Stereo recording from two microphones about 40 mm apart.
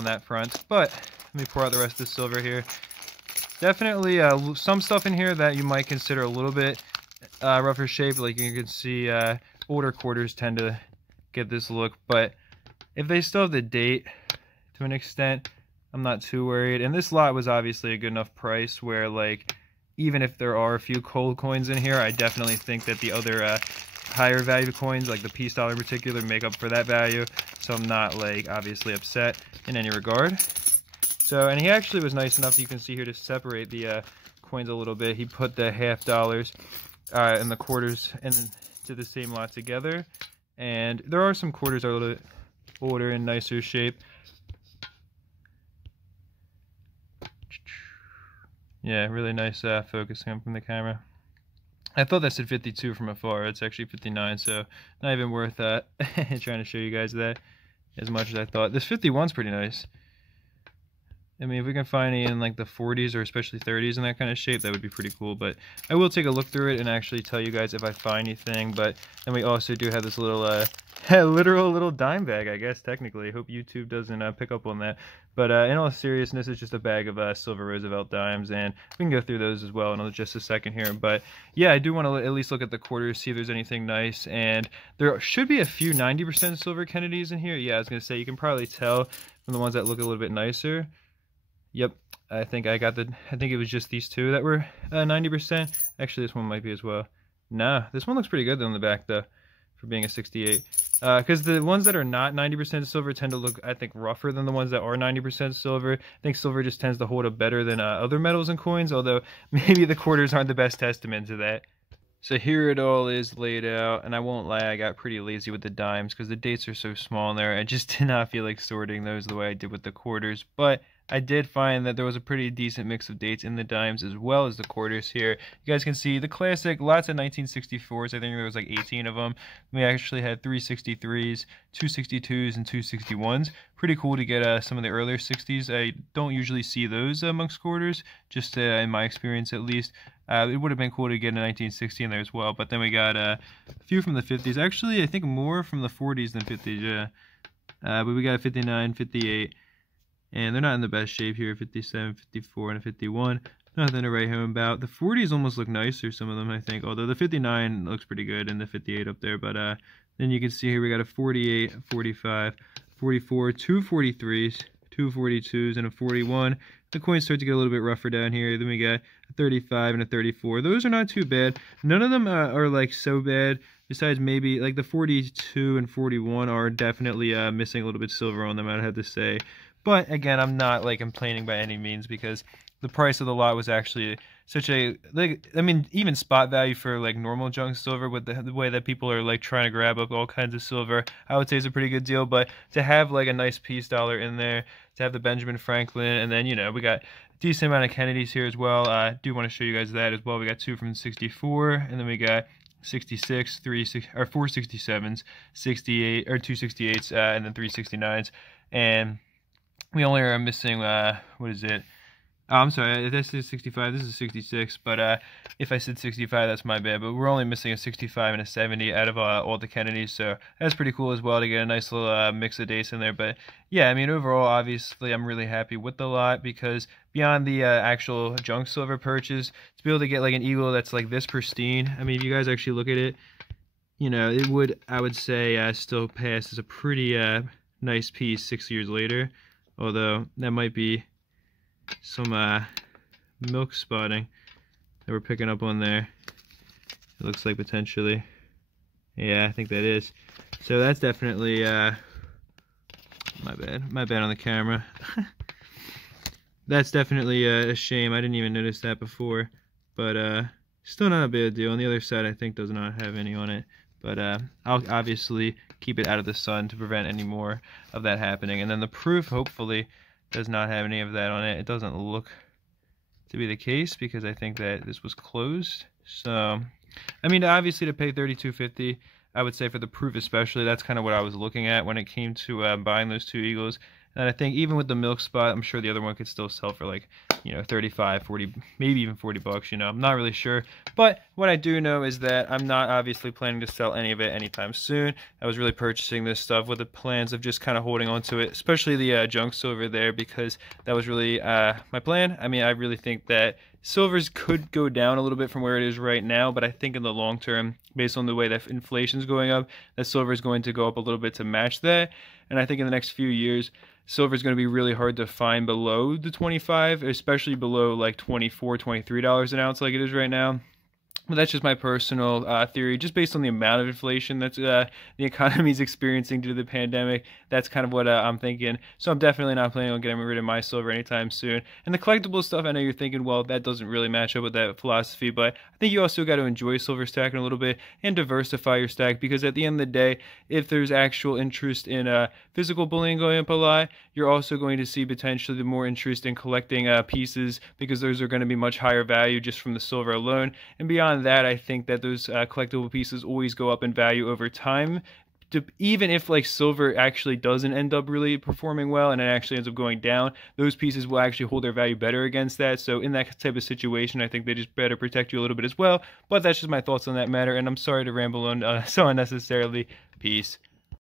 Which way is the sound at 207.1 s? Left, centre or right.
Centre.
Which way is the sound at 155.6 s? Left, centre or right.
Centre.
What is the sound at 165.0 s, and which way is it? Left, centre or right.
Speech, left.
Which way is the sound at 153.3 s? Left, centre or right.
Centre.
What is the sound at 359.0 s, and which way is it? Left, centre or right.
Speech, left.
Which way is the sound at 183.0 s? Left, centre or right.
Centre.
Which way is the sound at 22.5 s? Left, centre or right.
Left.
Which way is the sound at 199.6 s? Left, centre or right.
Centre.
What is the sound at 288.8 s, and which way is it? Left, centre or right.
Speech, right.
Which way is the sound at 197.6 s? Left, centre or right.
Centre.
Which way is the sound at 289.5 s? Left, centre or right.
Right.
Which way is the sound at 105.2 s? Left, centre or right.
Right.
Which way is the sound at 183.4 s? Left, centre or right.
Centre.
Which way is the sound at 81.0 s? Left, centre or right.
Right.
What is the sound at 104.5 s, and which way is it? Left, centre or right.
Speech, right.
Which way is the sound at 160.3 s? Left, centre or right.
Left.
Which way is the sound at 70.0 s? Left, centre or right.
Right.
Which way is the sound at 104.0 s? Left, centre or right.
Right.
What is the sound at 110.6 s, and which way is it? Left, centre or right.
Speech, centre.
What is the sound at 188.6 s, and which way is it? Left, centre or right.
Speech, left.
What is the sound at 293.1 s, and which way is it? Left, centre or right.
Speech, left.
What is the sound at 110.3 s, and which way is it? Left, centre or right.
Speech, centre.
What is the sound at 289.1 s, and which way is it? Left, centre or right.
Speech, right.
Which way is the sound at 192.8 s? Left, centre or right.
Centre.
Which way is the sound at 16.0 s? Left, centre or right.
Left.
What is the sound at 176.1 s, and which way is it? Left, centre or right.
Speech, right.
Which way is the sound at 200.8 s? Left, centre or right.
Left.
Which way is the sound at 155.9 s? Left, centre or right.
Left.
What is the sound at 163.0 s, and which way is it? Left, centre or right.
Speech, centre.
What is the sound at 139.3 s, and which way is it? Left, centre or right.
Speech, centre.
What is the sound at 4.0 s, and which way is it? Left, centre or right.
Speech, centre.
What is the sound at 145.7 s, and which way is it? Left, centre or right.
Speech, centre.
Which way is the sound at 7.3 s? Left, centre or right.
Centre.